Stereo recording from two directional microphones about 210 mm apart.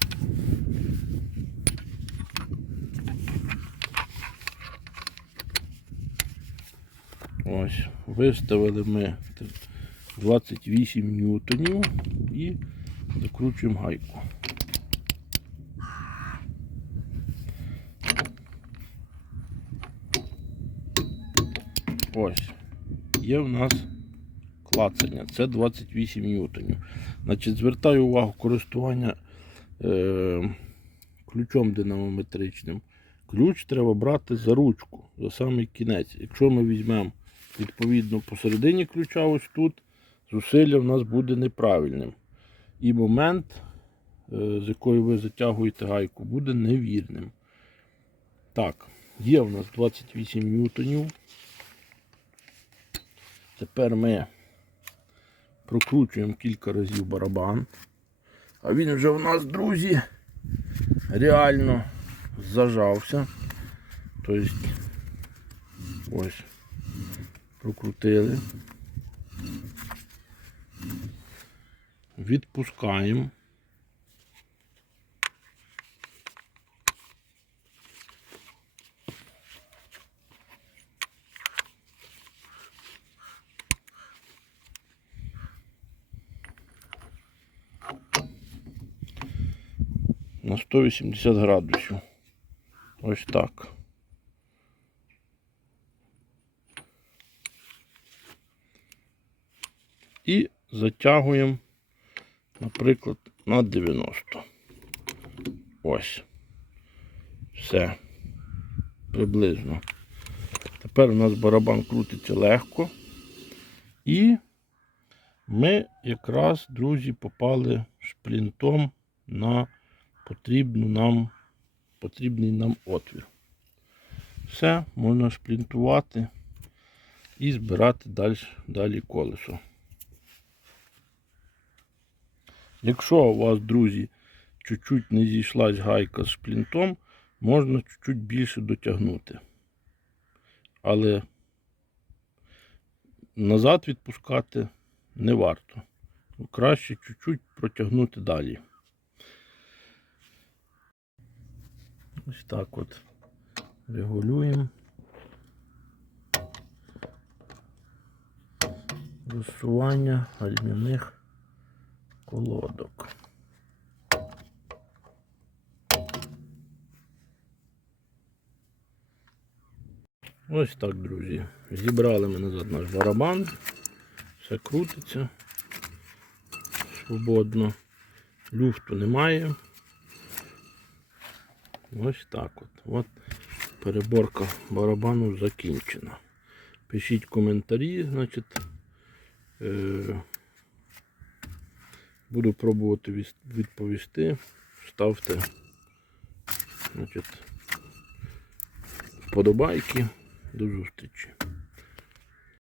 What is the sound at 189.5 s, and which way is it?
Speech, centre (ahead or behind).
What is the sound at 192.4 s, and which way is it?
Speech, centre (ahead or behind).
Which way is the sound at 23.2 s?
5° left (ahead or behind).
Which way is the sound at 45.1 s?
5° left (ahead or behind).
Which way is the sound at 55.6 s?
Centre (ahead or behind).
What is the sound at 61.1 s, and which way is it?
Speech, 10° right (ahead or behind).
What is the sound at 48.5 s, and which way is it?
Speech, 5° left (ahead or behind).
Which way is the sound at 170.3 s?
5° right (ahead or behind).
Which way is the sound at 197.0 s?
5° right (ahead or behind).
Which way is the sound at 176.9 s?
Centre (ahead or behind).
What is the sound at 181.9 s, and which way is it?
Speech, centre (ahead or behind).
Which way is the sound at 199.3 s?
5° right (ahead or behind).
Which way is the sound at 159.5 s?
20° left (ahead or behind).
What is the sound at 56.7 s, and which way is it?
Speech, 15° right (ahead or behind).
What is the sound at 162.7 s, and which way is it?
Speech, 10° left (ahead or behind).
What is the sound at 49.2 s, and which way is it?
Speech, 10° right (ahead or behind).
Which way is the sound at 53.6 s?
5° right (ahead or behind).